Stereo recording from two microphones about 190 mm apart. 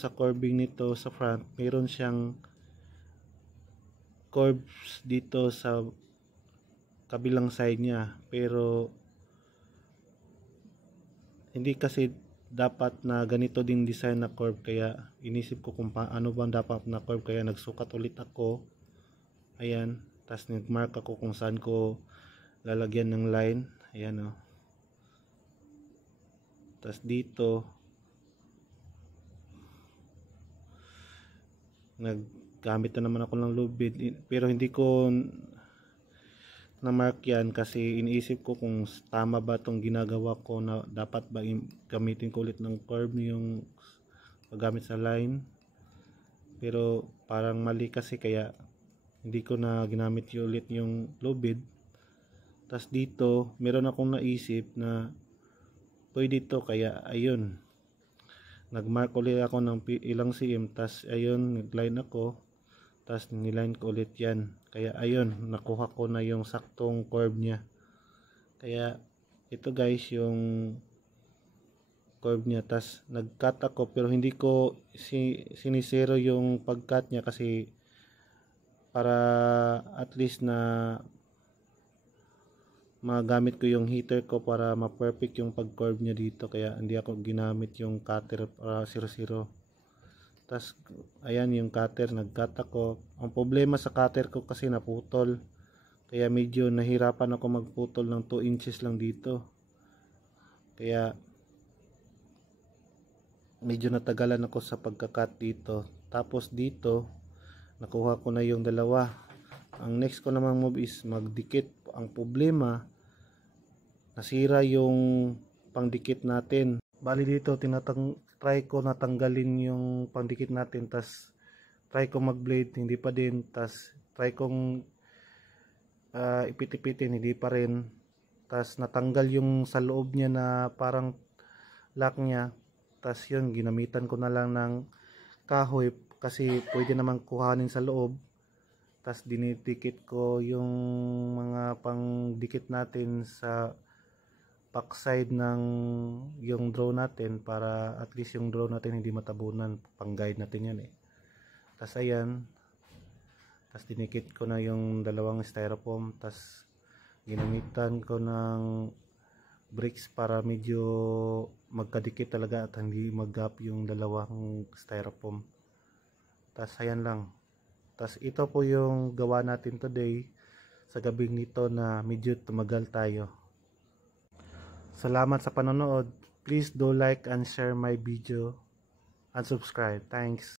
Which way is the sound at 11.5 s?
Centre (ahead or behind).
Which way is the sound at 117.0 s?
15° right (ahead or behind).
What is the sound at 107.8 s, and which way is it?
Speech, 5° left (ahead or behind).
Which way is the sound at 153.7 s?
15° right (ahead or behind).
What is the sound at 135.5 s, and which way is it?
Speech, 20° right (ahead or behind).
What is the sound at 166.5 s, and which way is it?
Speech, 20° right (ahead or behind).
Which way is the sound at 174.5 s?
15° right (ahead or behind).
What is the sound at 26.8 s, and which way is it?
A man's voice, centre (ahead or behind).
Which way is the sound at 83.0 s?
10° left (ahead or behind).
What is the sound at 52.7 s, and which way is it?
Speech, centre (ahead or behind).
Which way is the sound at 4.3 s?
Centre (ahead or behind).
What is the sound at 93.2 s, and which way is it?
Speech, 15° left (ahead or behind).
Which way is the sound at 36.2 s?
Centre (ahead or behind).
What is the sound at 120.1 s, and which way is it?
Speech, 20° right (ahead or behind).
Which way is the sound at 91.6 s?
10° left (ahead or behind).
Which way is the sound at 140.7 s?
5° right (ahead or behind).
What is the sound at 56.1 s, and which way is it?
A man's voice, 5° left (ahead or behind).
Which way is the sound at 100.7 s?
5° left (ahead or behind).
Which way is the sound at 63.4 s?
5° left (ahead or behind).